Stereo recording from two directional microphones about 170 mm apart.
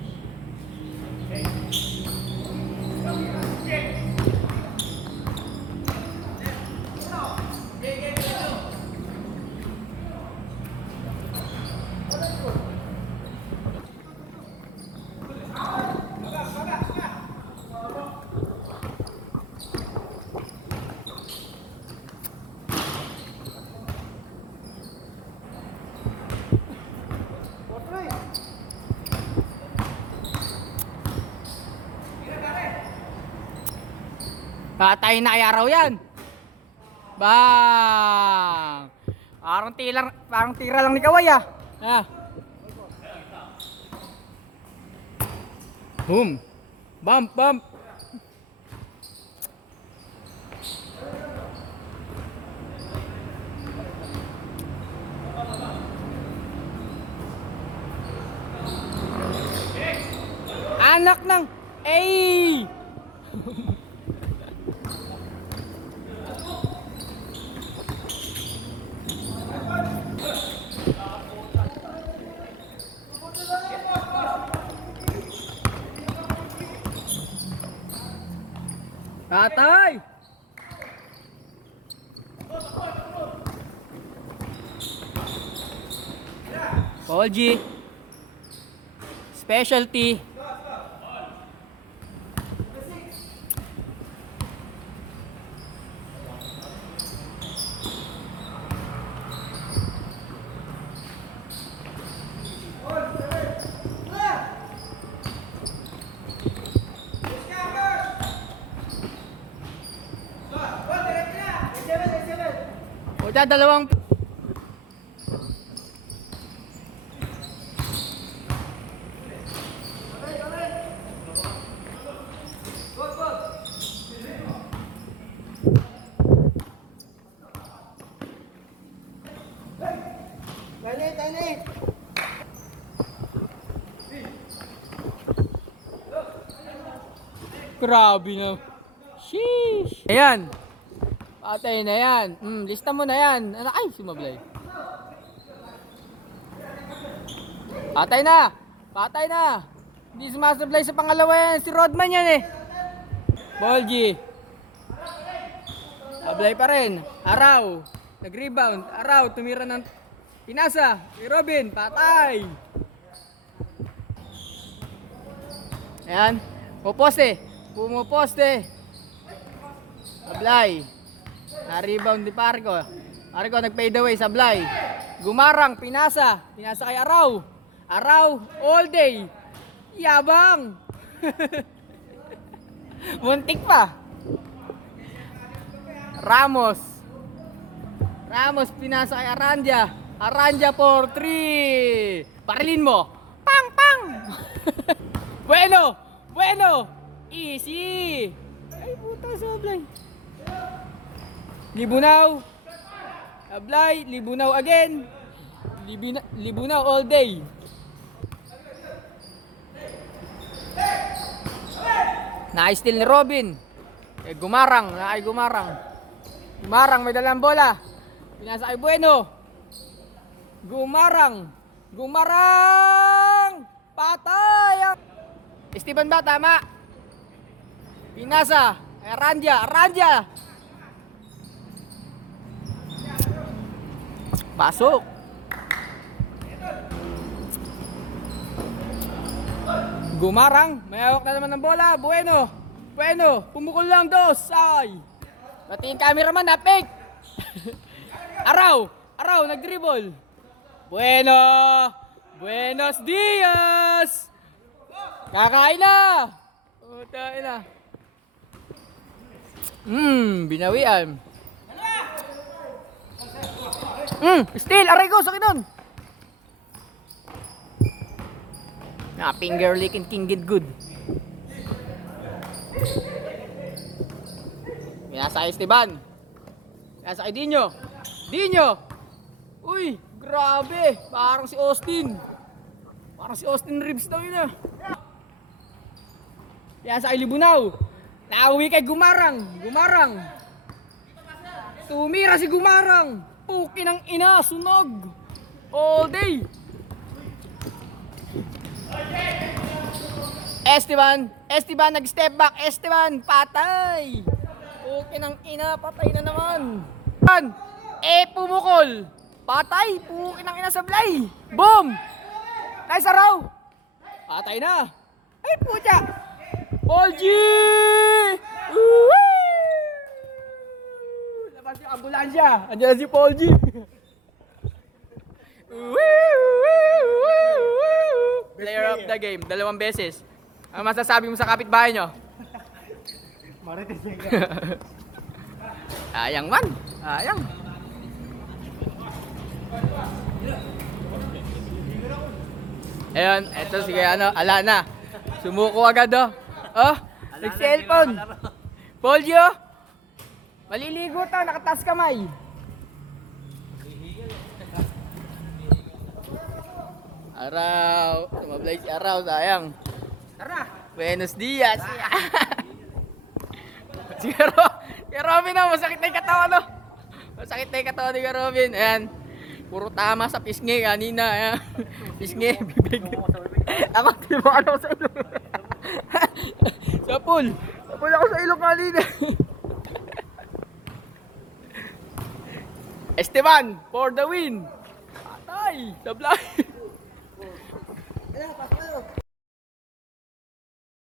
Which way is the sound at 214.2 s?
5° left (ahead or behind).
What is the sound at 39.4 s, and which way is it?
Speech, 5° right (ahead or behind).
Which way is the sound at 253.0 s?
40° left (ahead or behind).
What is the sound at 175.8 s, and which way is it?
Speech, 25° left (ahead or behind).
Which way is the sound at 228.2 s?
35° right (ahead or behind).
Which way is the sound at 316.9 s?
25° left (ahead or behind).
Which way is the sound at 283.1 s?
45° right (ahead or behind).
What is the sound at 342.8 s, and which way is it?
Speech, 5° right (ahead or behind).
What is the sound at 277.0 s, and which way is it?
Speech, 40° right (ahead or behind).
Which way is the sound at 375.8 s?
15° left (ahead or behind).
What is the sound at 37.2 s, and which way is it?
Speech, 50° right (ahead or behind).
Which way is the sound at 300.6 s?
35° right (ahead or behind).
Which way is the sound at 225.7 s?
50° right (ahead or behind).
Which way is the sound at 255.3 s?
35° left (ahead or behind).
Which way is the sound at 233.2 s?
35° right (ahead or behind).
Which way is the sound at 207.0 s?
35° left (ahead or behind).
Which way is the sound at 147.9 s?
25° left (ahead or behind).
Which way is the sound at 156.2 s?
40° left (ahead or behind).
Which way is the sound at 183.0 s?
40° left (ahead or behind).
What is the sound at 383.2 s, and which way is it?
Speech, centre (ahead or behind).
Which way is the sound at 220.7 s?
45° left (ahead or behind).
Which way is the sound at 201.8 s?
45° left (ahead or behind).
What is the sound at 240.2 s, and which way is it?
Speech, 40° left (ahead or behind).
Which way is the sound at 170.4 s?
45° right (ahead or behind).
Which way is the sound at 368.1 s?
Centre (ahead or behind).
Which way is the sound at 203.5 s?
45° left (ahead or behind).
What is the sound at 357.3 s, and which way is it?
Speech, 30° right (ahead or behind).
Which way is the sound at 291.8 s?
70° left (ahead or behind).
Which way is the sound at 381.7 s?
15° left (ahead or behind).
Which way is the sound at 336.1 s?
Centre (ahead or behind).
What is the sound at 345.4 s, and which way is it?
A man's voice, centre (ahead or behind).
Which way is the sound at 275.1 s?
30° right (ahead or behind).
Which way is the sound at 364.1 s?
Centre (ahead or behind).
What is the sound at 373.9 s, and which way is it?
Speech, 25° left (ahead or behind).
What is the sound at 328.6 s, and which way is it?
Speech, centre (ahead or behind).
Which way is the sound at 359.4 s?
15° right (ahead or behind).